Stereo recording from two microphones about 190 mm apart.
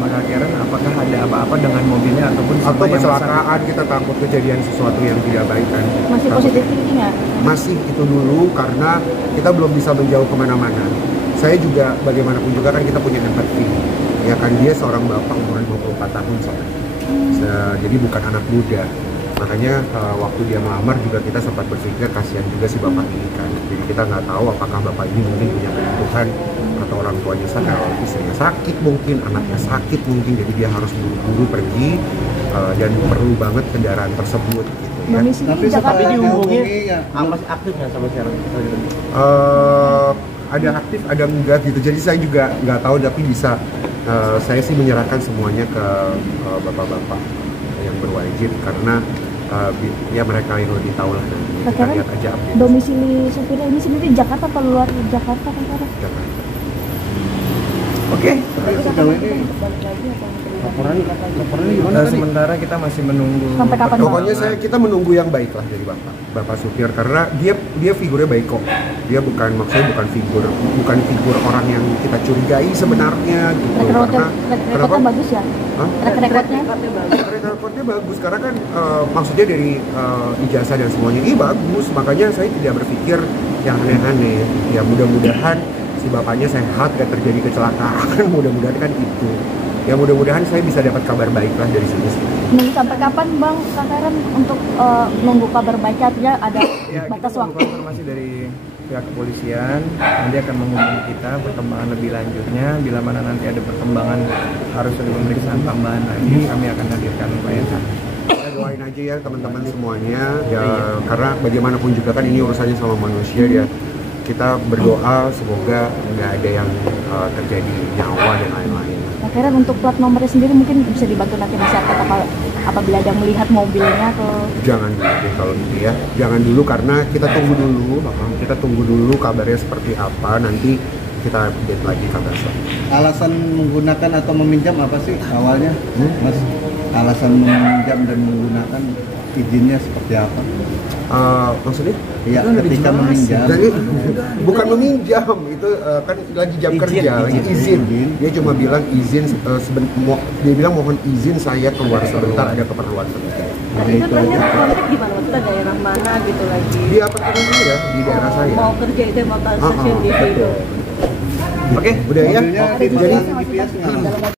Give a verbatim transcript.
Karen, apakah ada apa-apa dengan mobilnya ataupun atau kecelakaan, kita takut kejadian sesuatu yang tidak baik kan? Masih positif thinking ya? Masih itu dulu, karena kita belum bisa menjauh kemana-mana. Saya juga bagaimanapun juga kan kita punya empati, ya kan, dia seorang bapak umur lima puluh empat tahun soalnya, hmm. jadi bukan anak muda. Makanya uh, waktu dia melamar juga kita sempat berpikir kasihan juga si bapak ini kan. Jadi kita nggak tahu apakah bapak ini mungkin punya kebutuhan atau orang tuanya sakit, istrinya sakit mungkin, anaknya sakit mungkin, jadi dia harus buru-buru pergi uh, dan perlu banget kendaraan tersebut gitu ya. Tapi tapi dihubungi ya, masih aktif nggak sama sekarang? Uh, ada aktif, ada enggak gitu. Jadi saya juga nggak tahu, tapi bisa uh, saya sih menyerahkan semuanya ke uh, bapak-bapak yang berwajib, karena uh, ya mereka yang lebih tahu lah. Kita lihat aja update. Domisili supirnya ini sendiri Jakarta atau luar Jakarta kan? Jakarta. Oke. Okay. Sejauh ini laporan laporan gimana tadi? Sementara kita masih menunggu. Sampai kapan? Pokoknya saya kita menunggu yang baik lah dari bapak, bapak supir, karena dia dia figurnya baik kok. Dia bukan maksudnya bukan figur bukan figur orang yang kita curigai sebenarnya gitu. Karena kenapa bagus ya? Track-recordnya bagus. Track-recordnya bagus karena kan uh, maksudnya dari uh, ijazah dan semuanya ini bagus. Makanya saya tidak berpikir yang aneh-aneh. Ya mudah-mudahan si bapaknya sehat, gak terjadi kecelakaan, mudah-mudahan kan itu. Ya mudah-mudahan saya bisa dapat kabar baik lah dari sini. Nunggu sampai kapan Bang Karen untuk uh, nunggu kabar baiknya? Artinya ada ya, batas waktu? Informasi dari pihak kepolisian, nanti akan menghubungi kita perkembangan lebih lanjutnya. Bila mana nanti ada perkembangan harus ada pemeriksaan tambahan lagi, kami akan hadirkan pelayanan. Ya, doain aja ya teman-teman semuanya ya, iya. Karena bagaimanapun juga kan ini urusannya sama manusia ya. Kita berdoa semoga nggak ada yang uh, terjadi nyawa dan lain-lain. Akhirnya untuk plat nomornya sendiri mungkin bisa dibantu nanti masyarakat apa, apabila ada melihat mobilnya atau? Jangan dulu deh kalau gitu ya, jangan dulu karena kita tunggu dulu, kita tunggu dulu kabarnya seperti apa, nanti kita update lagi kabar selanjutnya. Alasan menggunakan atau meminjam apa sih awalnya, hmm? Mas? Alasan meminjam dan menggunakan izinnya seperti apa? Uh, maksudnya? Ya, ketika meminjam. Jadi, bukan meminjam, itu uh, kan lagi jam izin, kerja, izin, lagi izin. izin. Dia cuma bilang izin, uh, seben, mo, dia bilang mohon izin saya keluar sebentar, ada keperluan sebentar. Nah, itu tanya kontak di mana? Maksudnya daerah mana gitu lagi? Di apartemen saya, di daerah oh, saya. Mau kerja itu mau stasiun uh, uh, di situ. Oke, okay, udah ya. Jadi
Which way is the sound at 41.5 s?
15° left (ahead or behind).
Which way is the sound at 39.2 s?
15° left (ahead or behind).